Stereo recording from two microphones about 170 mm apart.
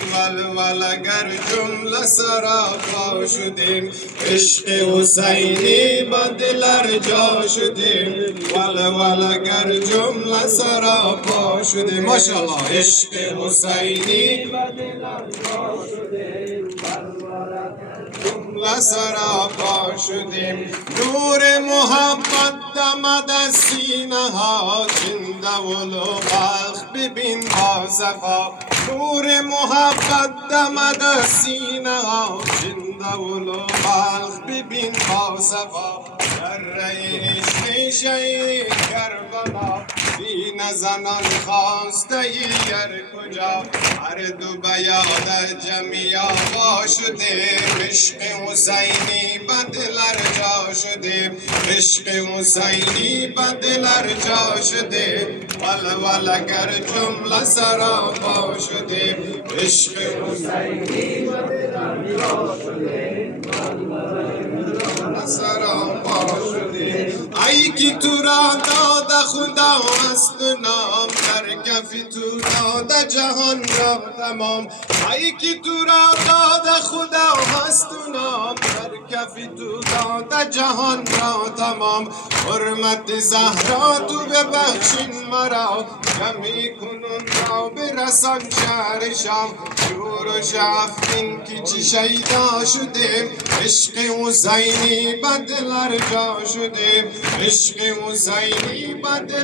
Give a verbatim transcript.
ولگر cümle sarafa şudim İşk-i Hüseyni badiler caşudim Velger cümle sarafa şudim Maşallah İşk-i Hüseyni badiler caşudim cümle sarafa şudim Nur-i muhabbet damad sinaha Cinde ulu balk bibin bazefa Nur-i muhabbet damad sinaha Cinde ulu balk bibin bazefa Derre-i işki şehri Kerbela Sine zanan khasте-i yer kuca Her du beyade cemiya başudim İşk-i Hüseyni bediler caşudim İşk-i Hüseyni bediler caşudim Velger cümle sarafa şudim İşk-i Hüseyni bediler caşudim sarafa şudim Ay ki tura dada khuda است نام در کف تو داده جهان را تمام ای که تو را داده خدا هست نام در کف تو داده جهان را تمام حرمت زهرا تو ببخشین مرا کمی کنون را برسان شهر شام شور و شفقین که چی شیدا شدیم عشق حسینی بدلر جا شدیم عشق حسینی بدلر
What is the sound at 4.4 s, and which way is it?
Mantra, 60° left (ahead or behind).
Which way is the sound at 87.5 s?
25° right (ahead or behind).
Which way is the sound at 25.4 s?
30° right (ahead or behind).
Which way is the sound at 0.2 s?
90° left.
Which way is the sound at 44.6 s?
90° left.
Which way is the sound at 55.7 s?
55° left (ahead or behind).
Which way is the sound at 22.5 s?
30° right (ahead or behind).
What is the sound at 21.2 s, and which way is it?
Mantra, 20° right (ahead or behind).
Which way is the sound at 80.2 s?
10° right (ahead or behind).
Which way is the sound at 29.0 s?
5° right (ahead or behind).